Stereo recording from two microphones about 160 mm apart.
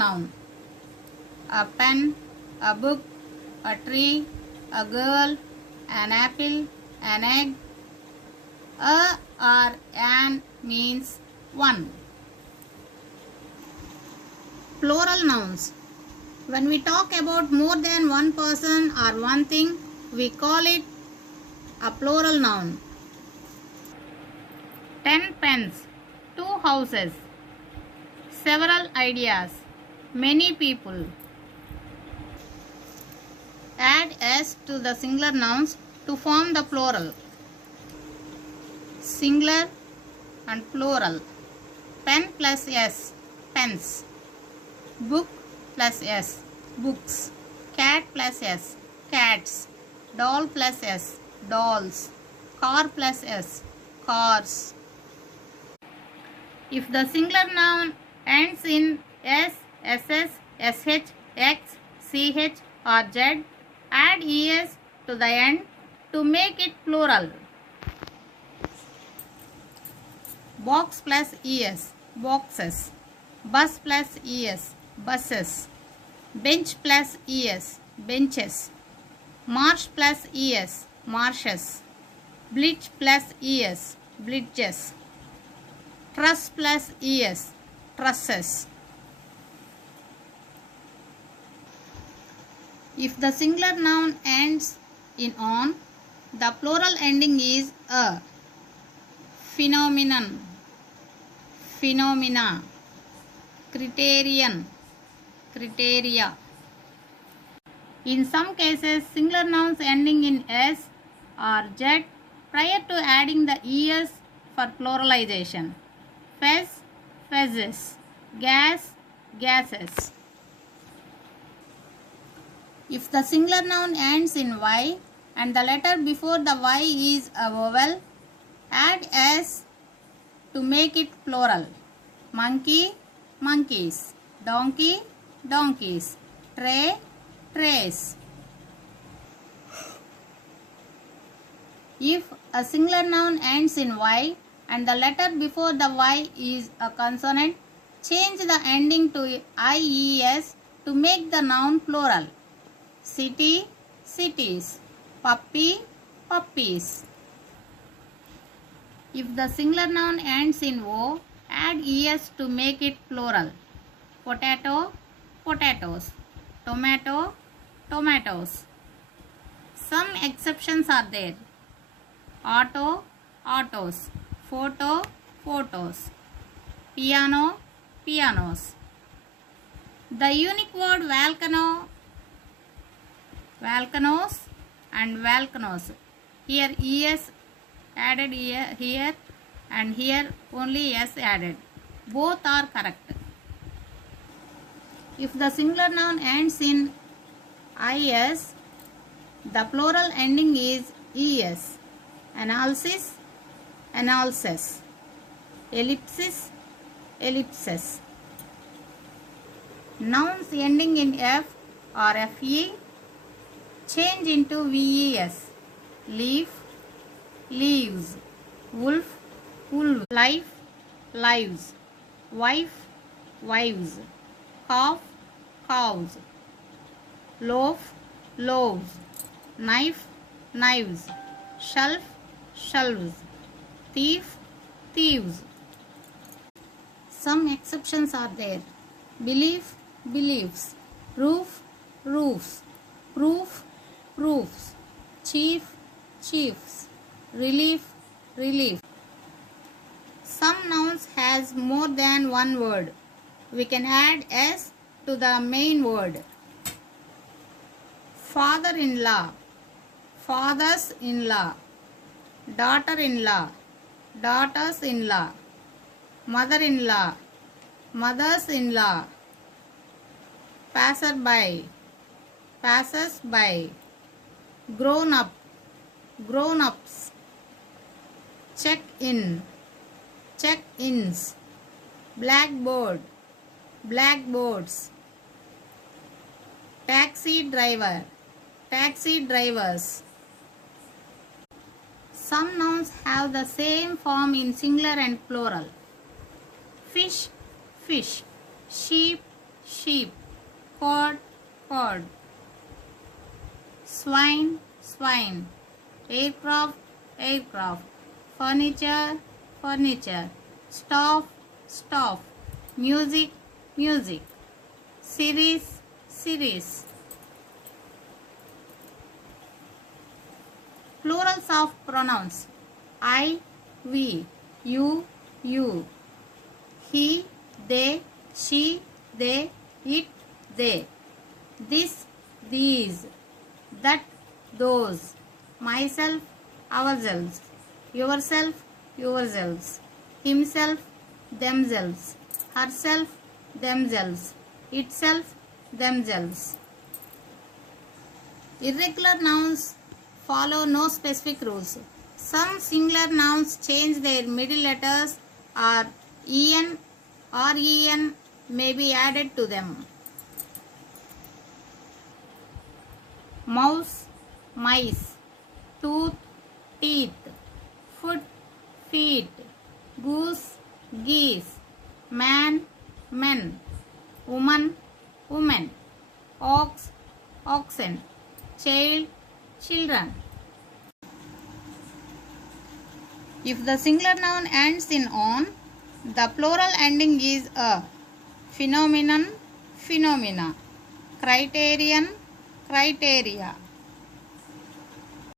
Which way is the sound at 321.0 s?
10° left (ahead or behind).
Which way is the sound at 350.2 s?
20° left (ahead or behind).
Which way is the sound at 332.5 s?
15° left (ahead or behind).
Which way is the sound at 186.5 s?
15° left (ahead or behind).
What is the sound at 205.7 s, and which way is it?
Speech, 15° left (ahead or behind).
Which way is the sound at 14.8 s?
15° right (ahead or behind).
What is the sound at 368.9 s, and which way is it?
Speech, 15° left (ahead or behind).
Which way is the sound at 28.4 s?
Centre (ahead or behind).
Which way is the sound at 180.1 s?
20° left (ahead or behind).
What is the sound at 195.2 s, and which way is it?
Speech, 15° left (ahead or behind).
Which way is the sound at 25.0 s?
5° right (ahead or behind).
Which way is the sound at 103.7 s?
10° left (ahead or behind).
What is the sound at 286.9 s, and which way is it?
A woman's voice, 20° left (ahead or behind).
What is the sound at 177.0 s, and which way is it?
A woman's voice, 15° left (ahead or behind).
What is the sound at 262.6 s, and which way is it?
A woman's voice, 15° left (ahead or behind).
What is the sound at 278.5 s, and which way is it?
A woman's voice, 20° left (ahead or behind).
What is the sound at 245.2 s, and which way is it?
A woman's voice, 20° left (ahead or behind).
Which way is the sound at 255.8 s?
20° left (ahead or behind).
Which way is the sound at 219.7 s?
10° left (ahead or behind).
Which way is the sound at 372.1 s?
15° left (ahead or behind).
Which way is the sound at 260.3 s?
20° left (ahead or behind).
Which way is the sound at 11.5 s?
20° right (ahead or behind).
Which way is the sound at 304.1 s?
15° left (ahead or behind).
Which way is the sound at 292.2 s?
15° left (ahead or behind).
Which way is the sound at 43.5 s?
10° right (ahead or behind).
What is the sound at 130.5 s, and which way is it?
A woman's voice, 20° left (ahead or behind).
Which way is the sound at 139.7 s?
15° right (ahead or behind).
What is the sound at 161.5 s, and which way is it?
A woman's voice, 15° left (ahead or behind).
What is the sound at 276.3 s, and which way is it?
Speech, 20° left (ahead or behind).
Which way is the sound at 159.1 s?
20° left (ahead or behind).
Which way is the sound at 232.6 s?
10° left (ahead or behind).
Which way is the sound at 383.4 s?
5° left (ahead or behind).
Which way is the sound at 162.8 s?
15° left (ahead or behind).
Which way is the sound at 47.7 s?
10° right (ahead or behind).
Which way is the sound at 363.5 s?
15° left (ahead or behind).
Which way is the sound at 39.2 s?
5° right (ahead or behind).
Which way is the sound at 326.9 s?
15° left (ahead or behind).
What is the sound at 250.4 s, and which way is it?
A woman's voice, 20° left (ahead or behind).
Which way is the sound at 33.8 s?
5° right (ahead or behind).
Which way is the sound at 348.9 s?
20° left (ahead or behind).